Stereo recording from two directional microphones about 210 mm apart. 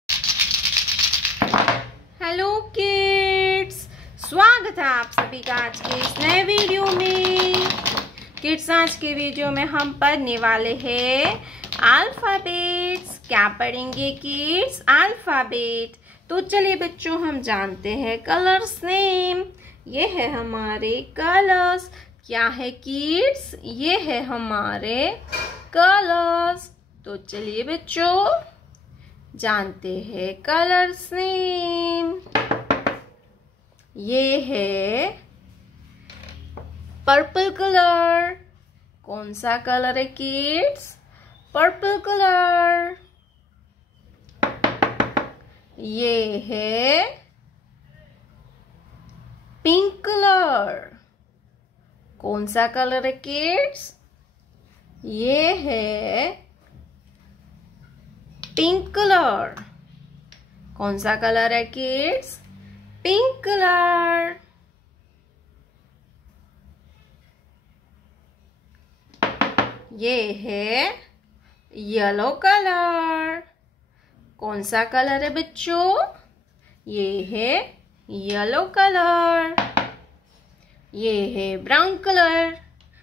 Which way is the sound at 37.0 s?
5° right (ahead or behind).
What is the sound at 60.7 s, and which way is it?
Speech, 5° right (ahead or behind).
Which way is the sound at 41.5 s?
10° left (ahead or behind).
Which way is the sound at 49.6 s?
10° left (ahead or behind).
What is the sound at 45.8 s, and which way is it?
A woman's voice, 10° left (ahead or behind).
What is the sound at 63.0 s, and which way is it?
A child's voice, 5° right (ahead or behind).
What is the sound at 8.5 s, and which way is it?
A woman's voice, 5° right (ahead or behind).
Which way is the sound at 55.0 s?
10° left (ahead or behind).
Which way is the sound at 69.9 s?
Centre (ahead or behind).